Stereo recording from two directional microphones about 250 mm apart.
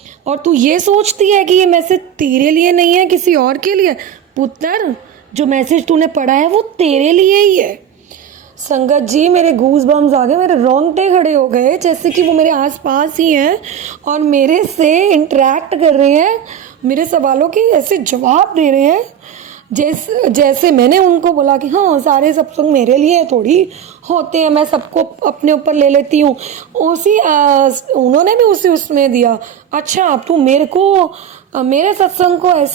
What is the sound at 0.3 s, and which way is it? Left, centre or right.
A woman's voice, right.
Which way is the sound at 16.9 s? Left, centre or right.
Right.